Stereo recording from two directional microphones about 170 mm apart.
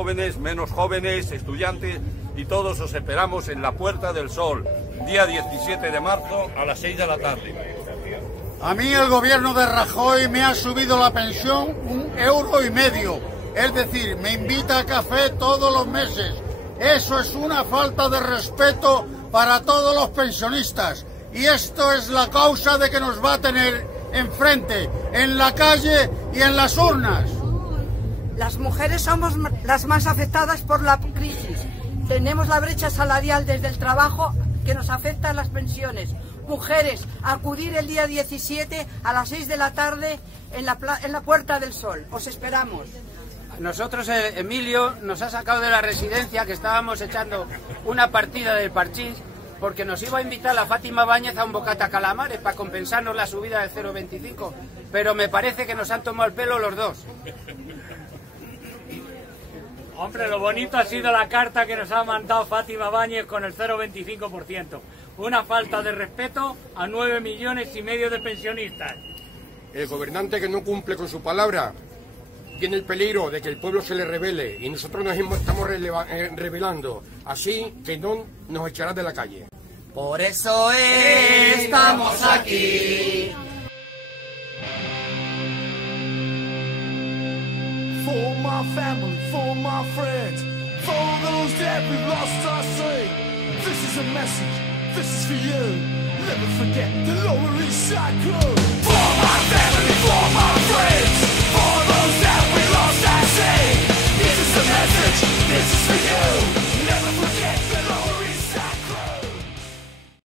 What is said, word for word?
Jóvenes, menos jóvenes, estudiantes y todos os esperamos en la Puerta del Sol, día diecisiete de marzo a las seis de la tarde. A mí el gobierno de Rajoy me ha subido la pensión un euro y medio, es decir, me invita a café todos los meses. Eso es una falta de respeto para todos los pensionistas y esto es la causa de que nos va a tener enfrente, en la calle y en las urnas. Las mujeres somos las más afectadas por la crisis. Tenemos la brecha salarial desde el trabajo que nos afecta a las pensiones. Mujeres, acudir el día diecisiete a las seis de la tarde en la, en la Puerta del Sol. Os esperamos. Nosotros, eh, Emilio, nos ha sacado de la residencia que estábamos echando una partida del parchís porque nos iba a invitar la Fátima Báñez a un bocata calamares para compensarnos la subida del cero coma veinticinco, pero me parece que nos han tomado el pelo los dos. Hombre, lo bonito ha sido la carta que nos ha mandado Fátima Báñez con el cero coma veinticinco por ciento. Una falta de respeto a nueve millones y medio de pensionistas. El gobernante que no cumple con su palabra tiene el peligro de que el pueblo se le rebele y nosotros nos estamos rebelando, así que no nos echarás de la calle. Por eso estamos aquí. For my family, for my friends, for those that we've lost our strength. This is a message, this is for you. Never forget the Lower East Side crew. For my family, for my friends, for those that we lost our strength. This is a message, this is for you. Never forget the Lower East Side crew.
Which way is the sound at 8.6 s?
Centre (ahead or behind).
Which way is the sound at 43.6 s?
Centre (ahead or behind).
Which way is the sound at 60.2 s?
5° right (ahead or behind).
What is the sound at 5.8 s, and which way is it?
Speech, 10° left (ahead or behind).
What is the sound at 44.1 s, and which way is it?
A man's voice, centre (ahead or behind).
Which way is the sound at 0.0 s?
Centre (ahead or behind).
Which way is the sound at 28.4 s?
Centre (ahead or behind).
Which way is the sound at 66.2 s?
Centre (ahead or behind).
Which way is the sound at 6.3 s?
45° left (ahead or behind).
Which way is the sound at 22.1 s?
Centre (ahead or behind).